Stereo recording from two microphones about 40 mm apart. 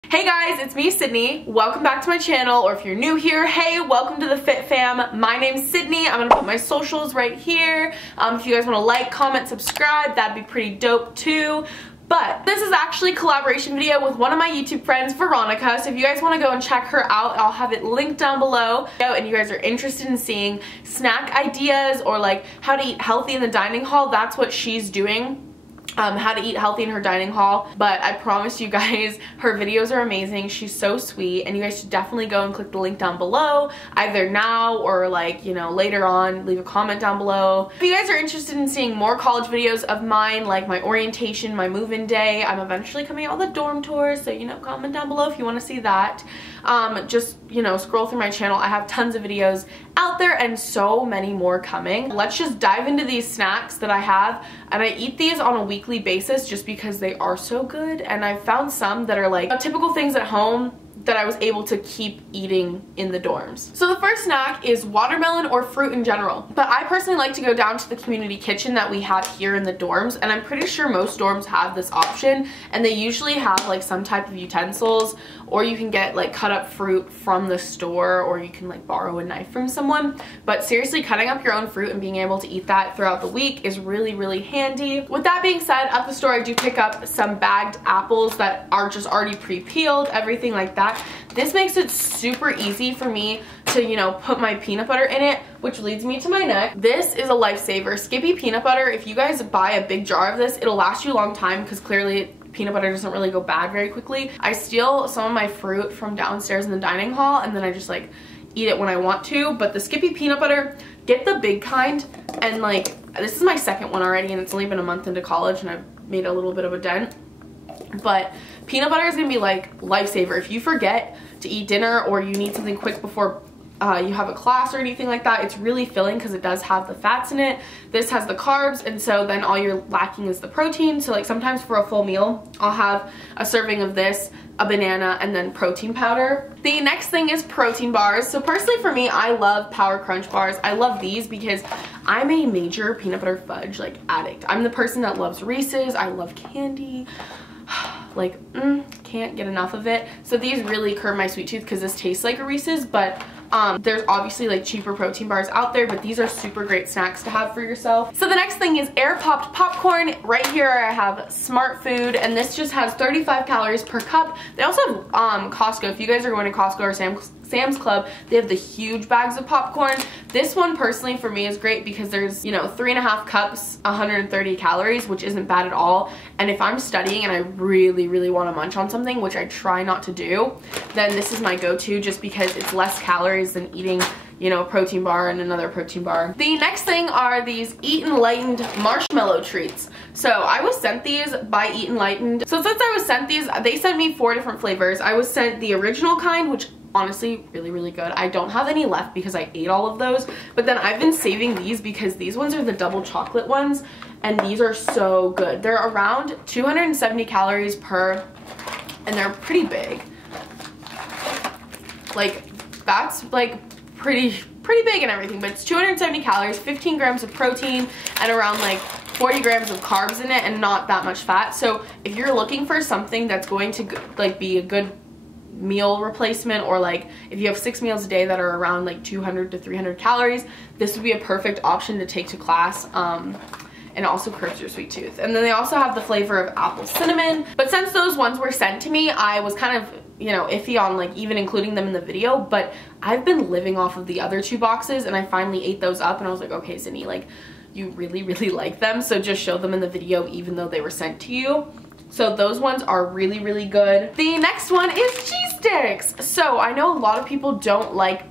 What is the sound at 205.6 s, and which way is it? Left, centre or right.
Speech, left.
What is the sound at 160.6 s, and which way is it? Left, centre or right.
Speech, centre.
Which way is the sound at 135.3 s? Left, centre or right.
Centre.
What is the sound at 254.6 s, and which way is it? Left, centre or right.
Speech, centre.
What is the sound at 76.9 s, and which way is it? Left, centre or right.
Speech, centre.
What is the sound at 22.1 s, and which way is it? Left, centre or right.
Speech, centre.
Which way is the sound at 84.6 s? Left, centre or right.
Left.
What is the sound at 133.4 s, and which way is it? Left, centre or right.
A woman's voice, left.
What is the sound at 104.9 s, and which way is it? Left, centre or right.
A woman's voice, centre.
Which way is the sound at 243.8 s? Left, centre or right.
Centre.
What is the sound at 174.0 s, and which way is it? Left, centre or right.
A woman's voice, centre.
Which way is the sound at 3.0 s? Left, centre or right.
Centre.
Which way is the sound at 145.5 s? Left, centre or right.
Centre.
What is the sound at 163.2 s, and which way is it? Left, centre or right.
Speech, centre.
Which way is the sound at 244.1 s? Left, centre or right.
Centre.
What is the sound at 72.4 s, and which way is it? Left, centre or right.
A woman's voice, centre.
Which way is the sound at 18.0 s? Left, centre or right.
Centre.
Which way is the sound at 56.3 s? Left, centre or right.
Centre.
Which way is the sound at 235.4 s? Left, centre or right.
Left.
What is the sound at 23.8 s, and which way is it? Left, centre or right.
A woman's voice, left.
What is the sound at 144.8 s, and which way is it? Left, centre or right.
Speech, centre.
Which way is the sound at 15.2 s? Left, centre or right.
Centre.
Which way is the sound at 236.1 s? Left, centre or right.
Centre.